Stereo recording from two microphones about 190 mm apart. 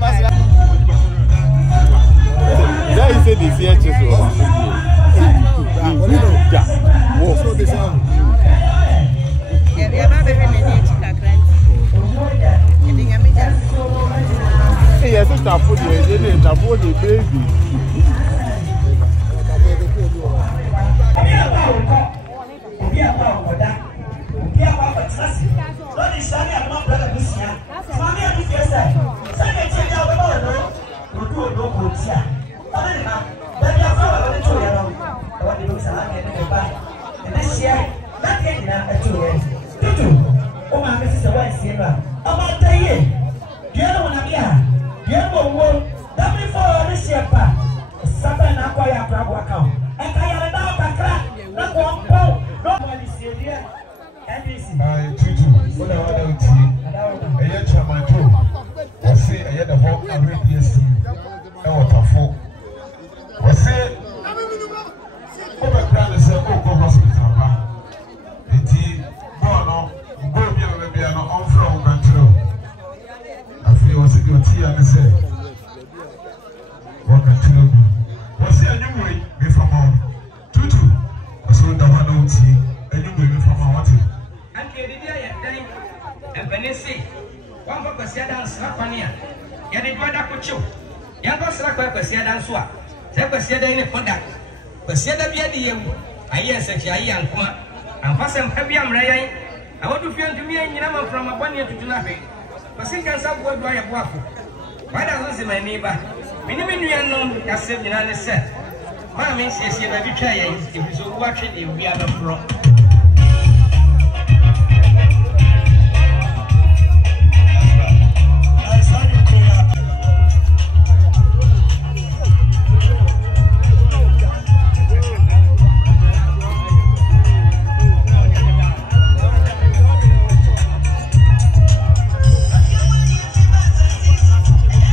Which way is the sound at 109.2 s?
20° left (ahead or behind).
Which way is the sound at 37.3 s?
60° left (ahead or behind).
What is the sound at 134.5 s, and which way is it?
Music, 35° left (ahead or behind).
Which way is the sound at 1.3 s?
5° right (ahead or behind).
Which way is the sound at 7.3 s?
5° right (ahead or behind).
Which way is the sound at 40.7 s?
45° left (ahead or behind).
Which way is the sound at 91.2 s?
25° left (ahead or behind).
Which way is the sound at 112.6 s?
25° left (ahead or behind).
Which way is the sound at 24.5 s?
45° left (ahead or behind).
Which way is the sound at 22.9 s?
60° left (ahead or behind).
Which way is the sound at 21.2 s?
55° left (ahead or behind).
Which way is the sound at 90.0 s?
40° left (ahead or behind).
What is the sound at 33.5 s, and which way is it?
Chatter, 25° left (ahead or behind).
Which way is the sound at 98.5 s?
60° left (ahead or behind).